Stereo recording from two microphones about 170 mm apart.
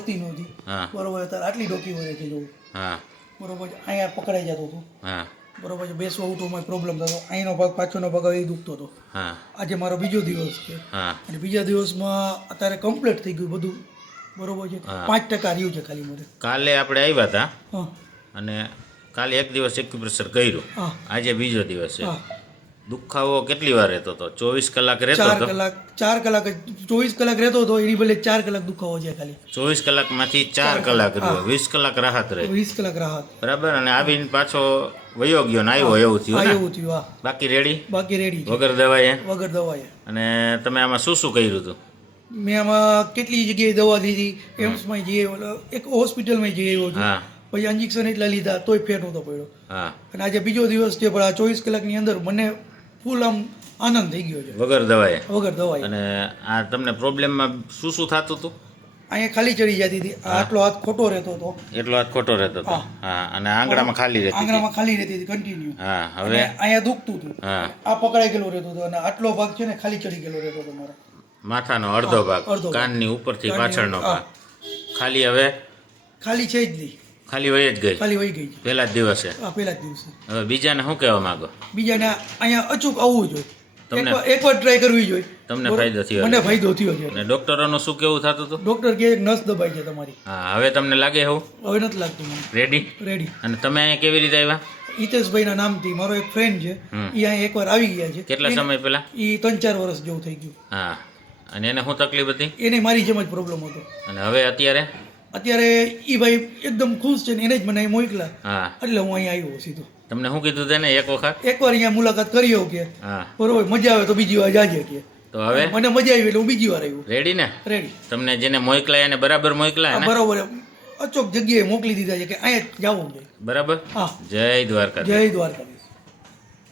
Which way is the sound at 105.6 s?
5° left (ahead or behind).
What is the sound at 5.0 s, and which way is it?
A man's voice, 10° left (ahead or behind).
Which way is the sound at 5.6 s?
5° right (ahead or behind).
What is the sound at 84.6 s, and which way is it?
A man's voice, 5° left (ahead or behind).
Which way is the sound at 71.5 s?
5° left (ahead or behind).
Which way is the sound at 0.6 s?
10° left (ahead or behind).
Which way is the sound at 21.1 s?
10° left (ahead or behind).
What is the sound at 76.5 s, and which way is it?
A man's voice, centre (ahead or behind).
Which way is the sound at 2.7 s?
10° left (ahead or behind).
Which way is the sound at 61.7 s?
15° left (ahead or behind).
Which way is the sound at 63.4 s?
15° left (ahead or behind).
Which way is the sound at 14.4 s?
5° left (ahead or behind).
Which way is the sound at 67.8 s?
5° right (ahead or behind).